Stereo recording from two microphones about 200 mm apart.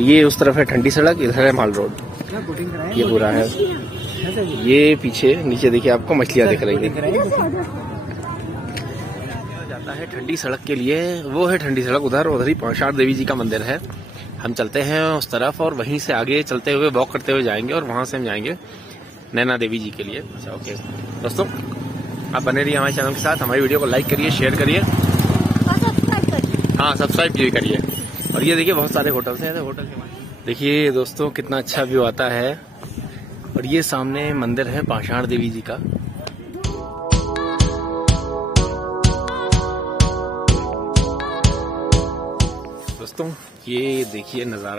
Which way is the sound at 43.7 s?
Centre (ahead or behind).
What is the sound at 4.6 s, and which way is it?
Speech, centre (ahead or behind).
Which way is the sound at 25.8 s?
20° left (ahead or behind).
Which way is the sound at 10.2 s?
Centre (ahead or behind).